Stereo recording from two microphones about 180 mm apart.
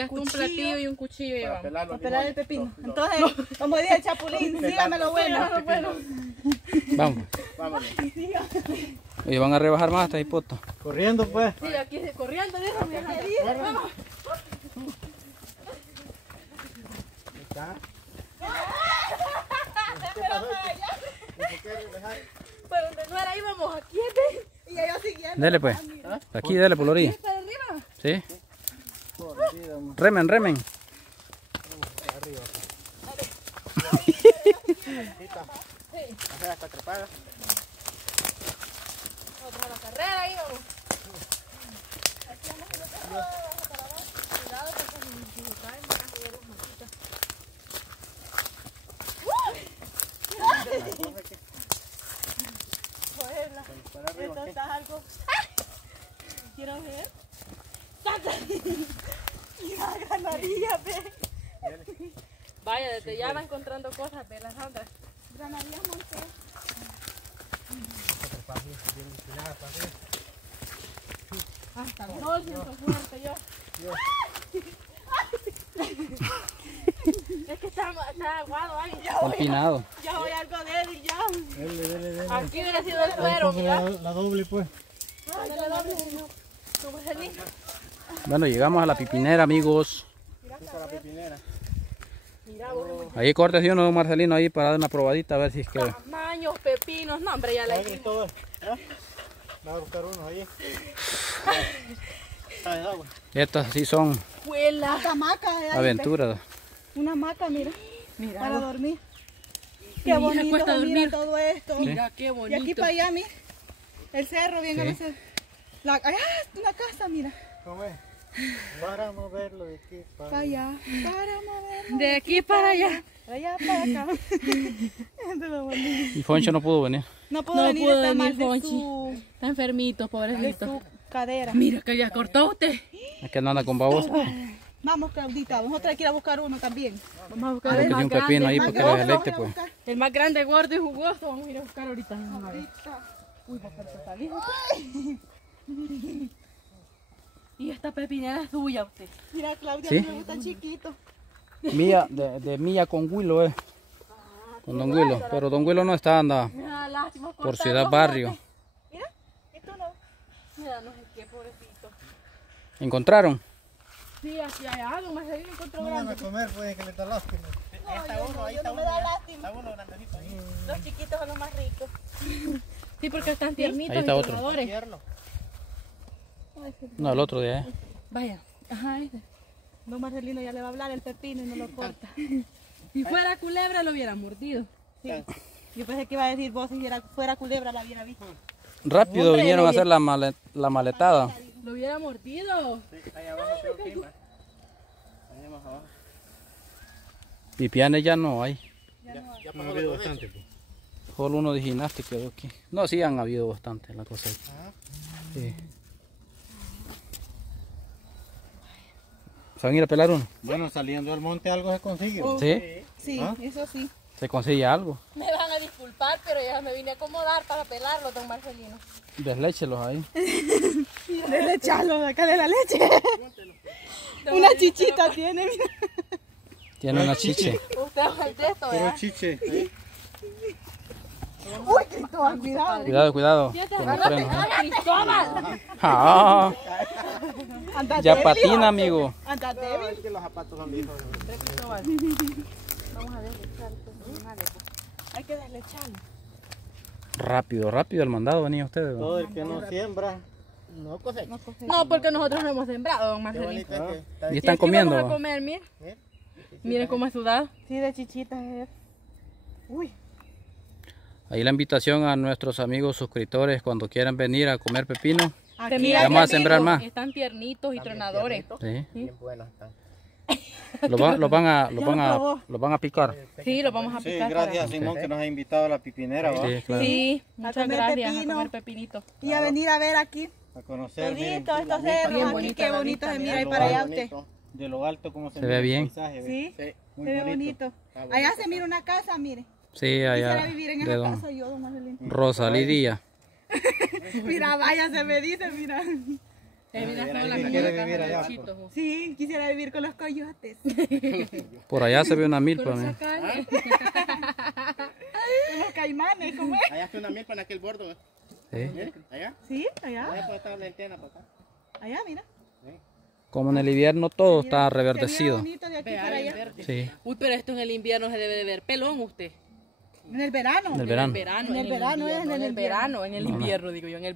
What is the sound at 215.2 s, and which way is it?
A woman's voice, 25° left (ahead or behind).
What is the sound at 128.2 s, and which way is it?
A woman's voice, 30° right (ahead or behind).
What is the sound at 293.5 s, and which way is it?
A man's voice, 65° right (ahead or behind).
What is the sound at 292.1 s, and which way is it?
Speech, centre (ahead or behind).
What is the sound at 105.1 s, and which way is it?
Speech, 20° left (ahead or behind).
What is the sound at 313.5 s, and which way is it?
Speech, 15° left (ahead or behind).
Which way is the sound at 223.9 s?
30° right (ahead or behind).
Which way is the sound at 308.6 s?
60° right (ahead or behind).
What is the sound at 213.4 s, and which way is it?
Speech, 30° right (ahead or behind).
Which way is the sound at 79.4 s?
25° right (ahead or behind).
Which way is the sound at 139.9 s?
45° right (ahead or behind).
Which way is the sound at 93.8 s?
10° left (ahead or behind).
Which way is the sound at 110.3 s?
65° right (ahead or behind).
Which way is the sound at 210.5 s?
60° left (ahead or behind).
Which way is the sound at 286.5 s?
65° right (ahead or behind).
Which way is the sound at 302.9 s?
60° right (ahead or behind).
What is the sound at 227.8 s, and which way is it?
A woman's voice, 20° left (ahead or behind).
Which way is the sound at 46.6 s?
25° left (ahead or behind).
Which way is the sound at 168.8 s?
25° right (ahead or behind).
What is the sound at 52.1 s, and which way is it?
Crumpling, 10° left (ahead or behind).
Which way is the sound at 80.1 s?
5° right (ahead or behind).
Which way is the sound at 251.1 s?
20° right (ahead or behind).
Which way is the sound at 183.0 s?
65° left (ahead or behind).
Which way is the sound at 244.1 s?
15° left (ahead or behind).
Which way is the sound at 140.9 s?
45° right (ahead or behind).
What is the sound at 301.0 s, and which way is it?
Speech, 60° right (ahead or behind).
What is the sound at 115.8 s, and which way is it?
A woman's voice, 55° right (ahead or behind).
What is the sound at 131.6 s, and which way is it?
Speech, 65° right (ahead or behind).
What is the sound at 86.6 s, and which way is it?
Horse, 15° right (ahead or behind).